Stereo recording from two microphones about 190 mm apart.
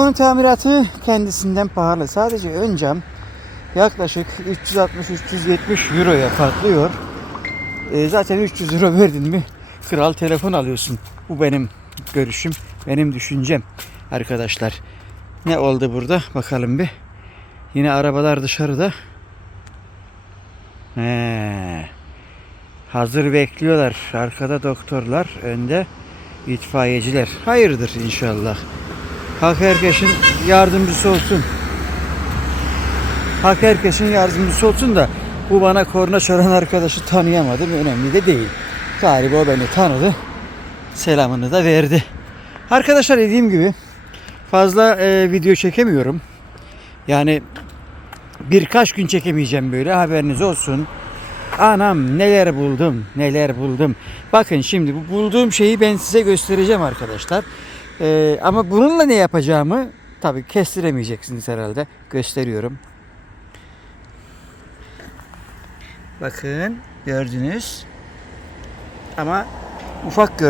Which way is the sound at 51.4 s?
10° right (ahead or behind).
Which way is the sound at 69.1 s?
Centre (ahead or behind).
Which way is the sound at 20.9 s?
5° right (ahead or behind).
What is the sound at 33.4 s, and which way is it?
Speech, 10° right (ahead or behind).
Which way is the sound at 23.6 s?
10° right (ahead or behind).